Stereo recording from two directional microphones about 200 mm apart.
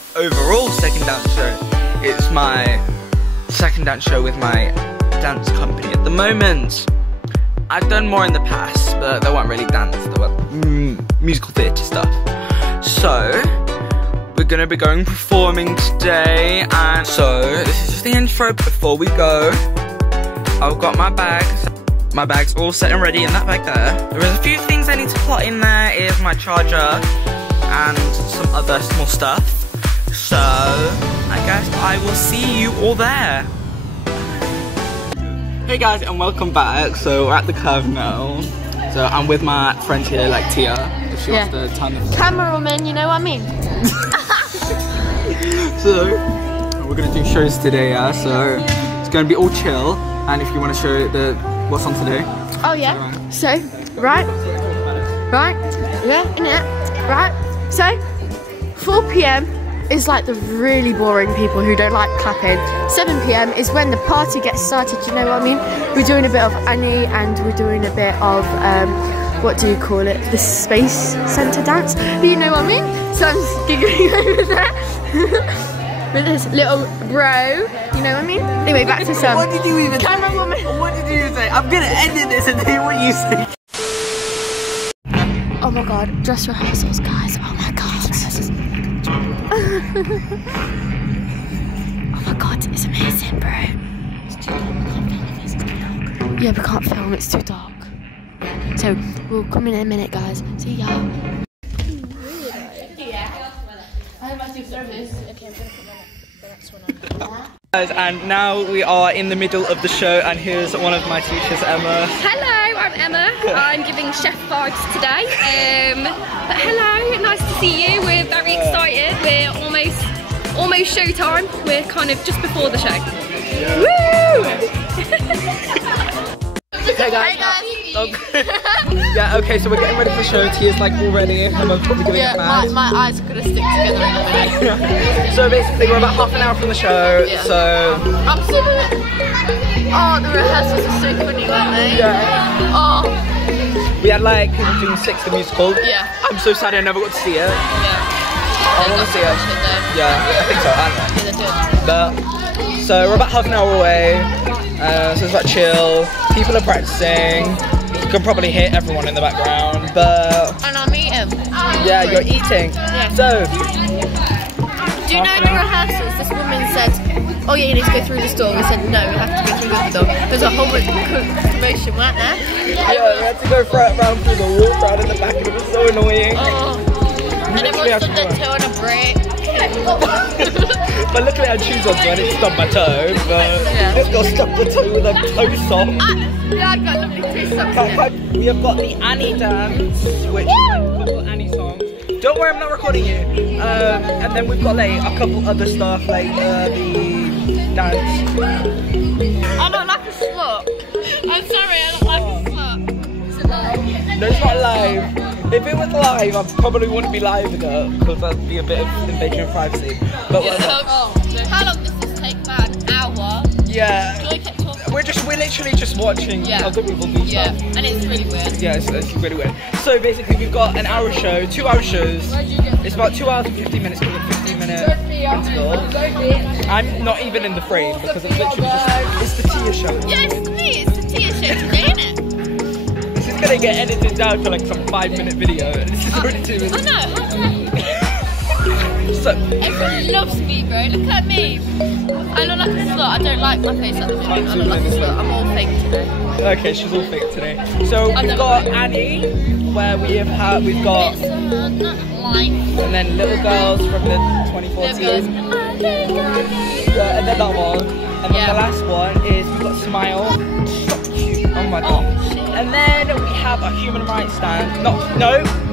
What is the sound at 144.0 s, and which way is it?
Speech, 10° left (ahead or behind).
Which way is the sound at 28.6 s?
5° left (ahead or behind).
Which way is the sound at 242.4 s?
10° right (ahead or behind).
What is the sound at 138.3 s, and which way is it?
A child's voice, 25° right (ahead or behind).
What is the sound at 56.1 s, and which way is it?
Speech, 30° left (ahead or behind).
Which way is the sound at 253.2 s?
5° left (ahead or behind).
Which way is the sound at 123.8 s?
15° left (ahead or behind).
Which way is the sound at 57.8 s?
10° left (ahead or behind).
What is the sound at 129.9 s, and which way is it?
Speech, 20° left (ahead or behind).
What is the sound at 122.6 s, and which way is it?
Speech, 25° left (ahead or behind).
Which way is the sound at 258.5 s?
10° left (ahead or behind).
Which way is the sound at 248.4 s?
5° left (ahead or behind).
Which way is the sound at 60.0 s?
20° left (ahead or behind).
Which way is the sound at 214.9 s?
5° left (ahead or behind).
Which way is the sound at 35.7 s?
10° left (ahead or behind).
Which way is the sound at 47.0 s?
5° left (ahead or behind).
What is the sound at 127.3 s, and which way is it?
A woman's voice, 15° right (ahead or behind).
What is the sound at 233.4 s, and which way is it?
Speech, 5° left (ahead or behind).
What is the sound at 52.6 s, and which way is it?
A woman's voice, 25° left (ahead or behind).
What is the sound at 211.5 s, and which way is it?
Music, 20° right (ahead or behind).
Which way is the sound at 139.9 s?
15° right (ahead or behind).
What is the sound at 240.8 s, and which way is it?
Speech, 25° right (ahead or behind).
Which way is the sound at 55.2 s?
15° left (ahead or behind).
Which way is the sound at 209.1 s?
10° left (ahead or behind).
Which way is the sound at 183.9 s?
15° left (ahead or behind).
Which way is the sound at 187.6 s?
15° left (ahead or behind).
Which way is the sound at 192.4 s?
10° left (ahead or behind).